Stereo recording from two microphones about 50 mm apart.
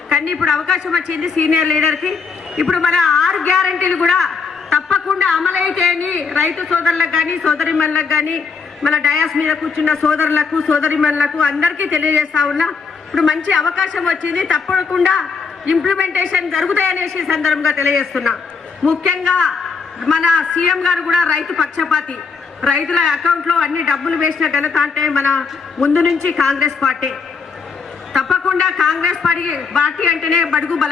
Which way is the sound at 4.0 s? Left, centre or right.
Centre.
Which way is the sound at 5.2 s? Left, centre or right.
Centre.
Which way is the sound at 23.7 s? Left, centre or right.
Centre.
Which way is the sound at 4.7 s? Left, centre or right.
Centre.